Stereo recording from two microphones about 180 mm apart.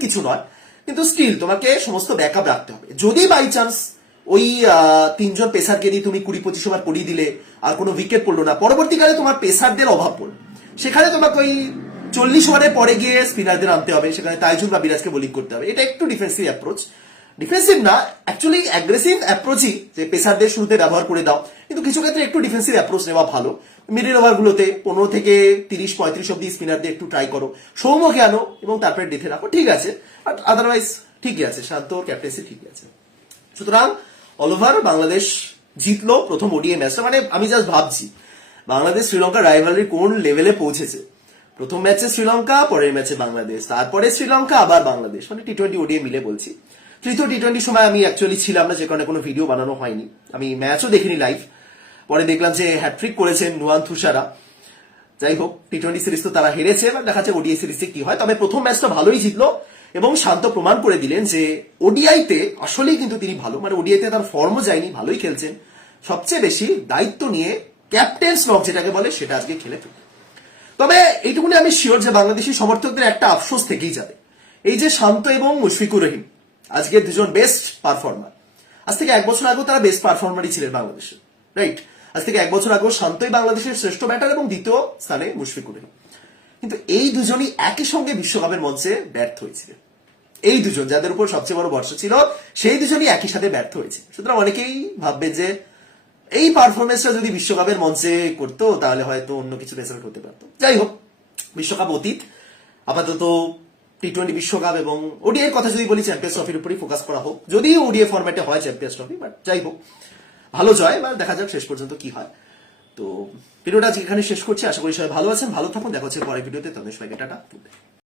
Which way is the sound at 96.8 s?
15° right (ahead or behind).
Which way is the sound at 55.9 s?
10° right (ahead or behind).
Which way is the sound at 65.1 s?
10° right (ahead or behind).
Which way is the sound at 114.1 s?
15° right (ahead or behind).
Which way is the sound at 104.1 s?
15° right (ahead or behind).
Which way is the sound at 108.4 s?
10° right (ahead or behind).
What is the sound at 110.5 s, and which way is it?
Speech, 10° right (ahead or behind).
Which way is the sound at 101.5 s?
10° right (ahead or behind).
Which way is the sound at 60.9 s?
15° right (ahead or behind).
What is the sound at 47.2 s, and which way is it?
Speech, 10° right (ahead or behind).